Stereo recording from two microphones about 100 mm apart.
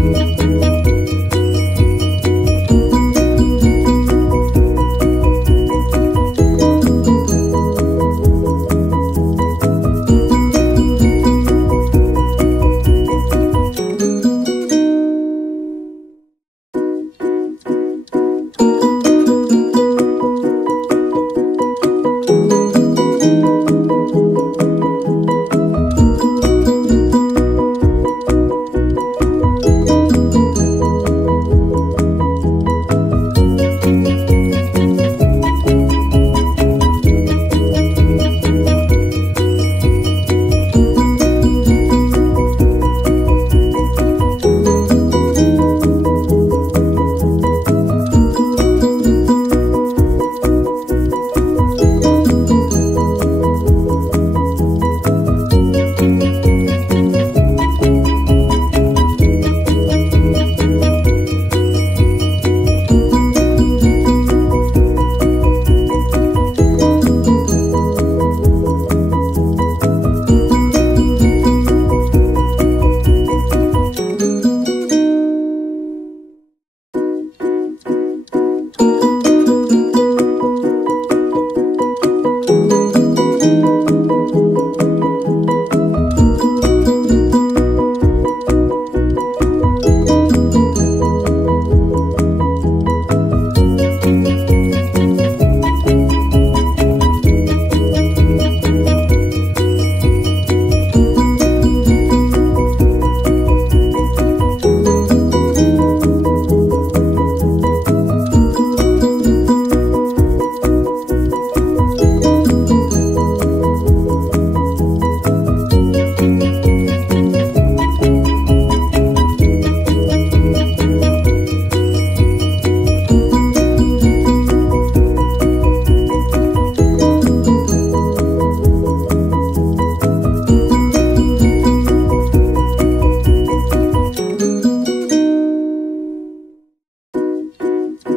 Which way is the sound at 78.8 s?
10° left (ahead or behind).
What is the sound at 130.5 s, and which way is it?
Music, centre (ahead or behind).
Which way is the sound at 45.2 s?
Centre (ahead or behind).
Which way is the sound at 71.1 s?
Centre (ahead or behind).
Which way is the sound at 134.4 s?
5° left (ahead or behind).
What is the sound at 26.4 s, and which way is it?
Music, centre (ahead or behind).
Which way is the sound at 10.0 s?
Centre (ahead or behind).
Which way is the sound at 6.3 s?
5° left (ahead or behind).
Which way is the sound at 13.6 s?
5° left (ahead or behind).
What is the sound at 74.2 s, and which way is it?
Music, 5° left (ahead or behind).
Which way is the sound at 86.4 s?
Centre (ahead or behind).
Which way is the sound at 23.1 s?
Centre (ahead or behind).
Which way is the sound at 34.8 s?
5° right (ahead or behind).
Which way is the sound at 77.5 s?
15° right (ahead or behind).